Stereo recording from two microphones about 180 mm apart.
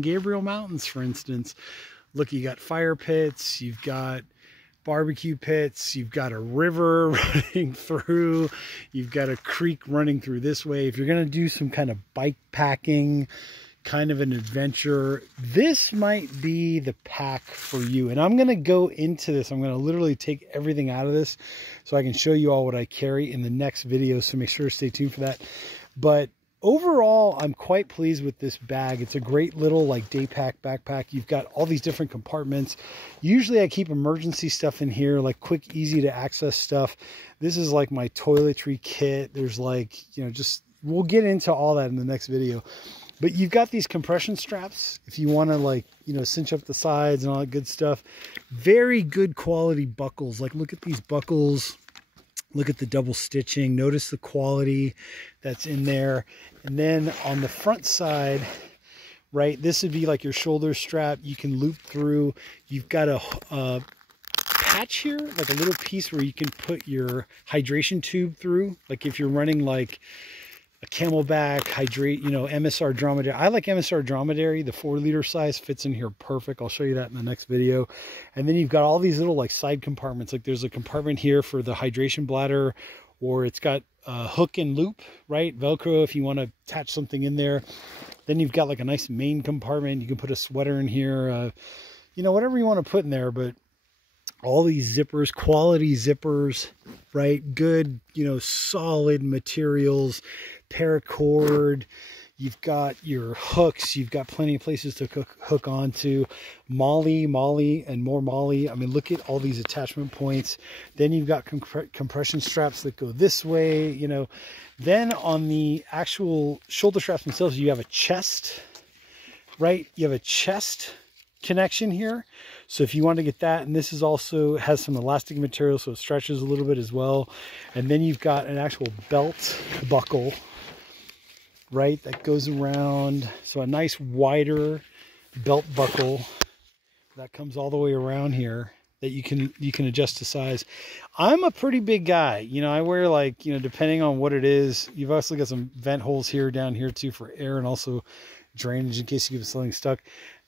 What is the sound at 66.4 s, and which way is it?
Speech, 10° right (ahead or behind).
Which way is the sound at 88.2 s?
10° right (ahead or behind).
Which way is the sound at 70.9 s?
10° right (ahead or behind).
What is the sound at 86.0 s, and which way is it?
Speech, 10° right (ahead or behind).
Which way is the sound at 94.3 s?
15° right (ahead or behind).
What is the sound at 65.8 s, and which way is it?
Speech, centre (ahead or behind).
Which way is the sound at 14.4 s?
10° right (ahead or behind).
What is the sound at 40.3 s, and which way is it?
Speech, 15° right (ahead or behind).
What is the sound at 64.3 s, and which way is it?
Tearing, 15° right (ahead or behind).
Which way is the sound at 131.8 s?
20° right (ahead or behind).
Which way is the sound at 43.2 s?
10° right (ahead or behind).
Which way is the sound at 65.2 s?
20° right (ahead or behind).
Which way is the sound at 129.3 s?
20° right (ahead or behind).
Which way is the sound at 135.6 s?
30° right (ahead or behind).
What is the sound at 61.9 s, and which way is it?
Speech, 15° right (ahead or behind).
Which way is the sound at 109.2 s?
20° right (ahead or behind).